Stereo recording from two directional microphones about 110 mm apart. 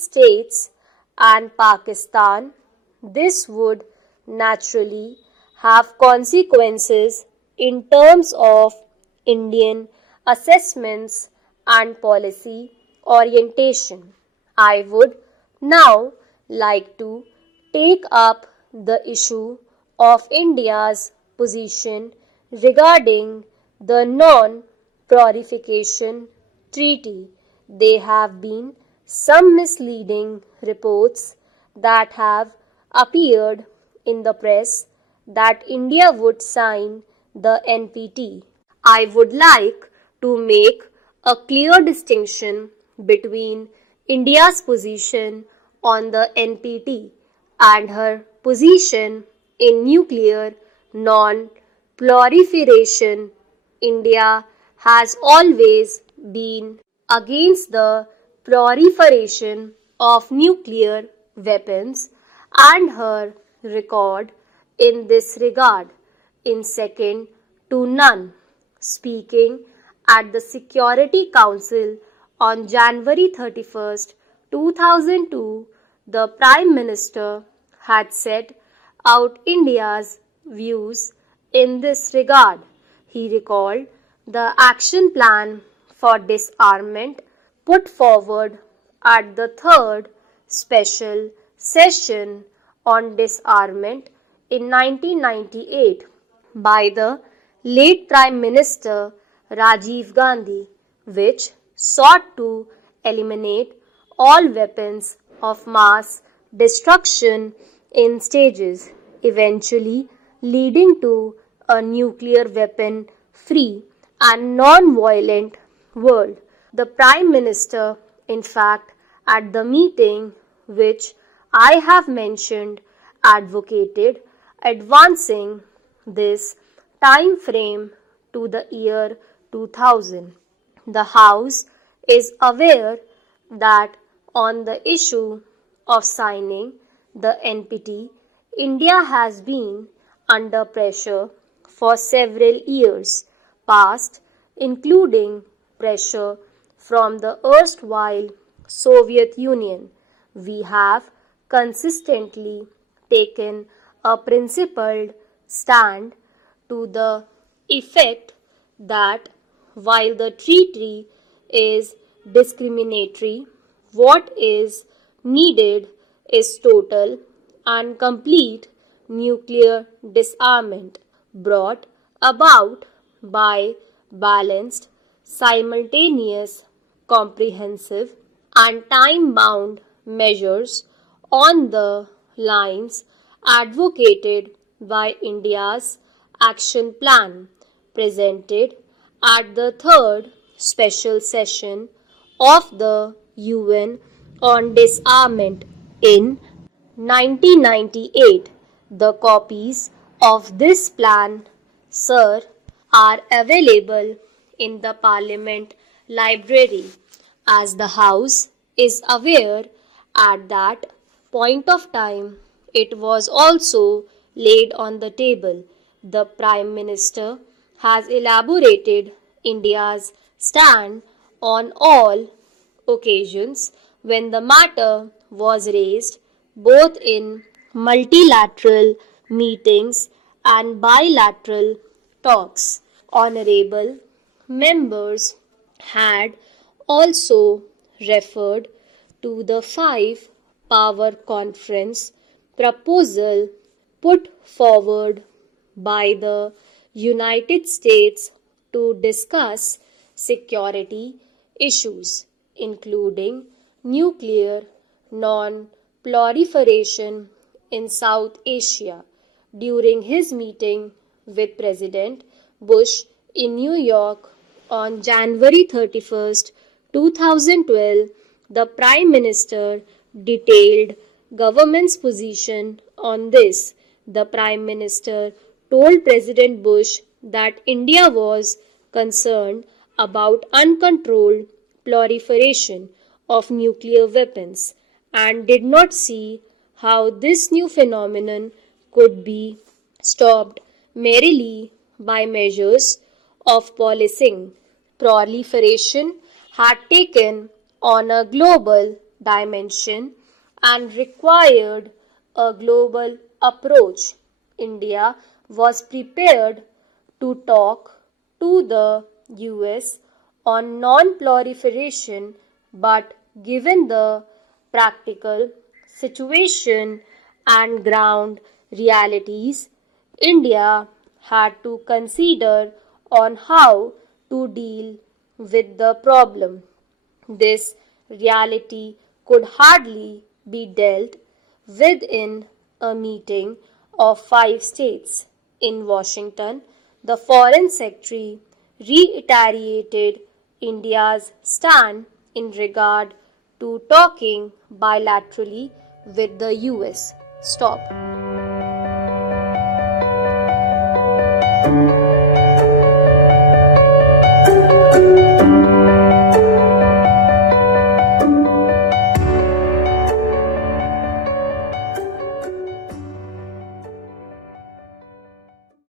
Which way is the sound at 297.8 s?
45° right (ahead or behind).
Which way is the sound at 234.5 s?
35° right (ahead or behind).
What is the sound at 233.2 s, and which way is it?
A woman's voice, 85° right.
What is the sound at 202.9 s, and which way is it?
A woman's voice, 55° right (ahead or behind).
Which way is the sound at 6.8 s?
65° right (ahead or behind).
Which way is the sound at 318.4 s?
50° right (ahead or behind).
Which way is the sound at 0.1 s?
35° right (ahead or behind).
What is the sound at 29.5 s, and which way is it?
A woman's voice, 40° right (ahead or behind).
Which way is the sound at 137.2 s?
25° right (ahead or behind).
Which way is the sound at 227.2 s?
35° right (ahead or behind).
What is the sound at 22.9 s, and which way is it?
A woman's voice, 40° right (ahead or behind).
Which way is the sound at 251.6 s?
45° right (ahead or behind).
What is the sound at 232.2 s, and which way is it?
A woman's voice, 70° right (ahead or behind).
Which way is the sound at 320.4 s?
45° right (ahead or behind).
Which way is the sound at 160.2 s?
35° right (ahead or behind).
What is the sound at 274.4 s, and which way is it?
A woman's voice, 50° right (ahead or behind).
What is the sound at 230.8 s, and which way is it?
A woman's voice, 65° right (ahead or behind).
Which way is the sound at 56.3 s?
35° right (ahead or behind).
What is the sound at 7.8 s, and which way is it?
Speech, 55° right (ahead or behind).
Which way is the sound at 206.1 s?
60° right (ahead or behind).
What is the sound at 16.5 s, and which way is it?
A woman's voice, 35° right (ahead or behind).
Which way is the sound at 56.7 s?
25° right (ahead or behind).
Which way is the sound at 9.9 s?
50° right (ahead or behind).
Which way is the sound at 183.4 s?
40° right (ahead or behind).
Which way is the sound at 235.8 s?
60° right (ahead or behind).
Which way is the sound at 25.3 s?
35° right (ahead or behind).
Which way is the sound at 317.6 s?
55° right (ahead or behind).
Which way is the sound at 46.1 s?
25° right (ahead or behind).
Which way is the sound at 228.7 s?
90° right.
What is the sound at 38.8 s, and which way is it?
A woman's voice, 25° right (ahead or behind).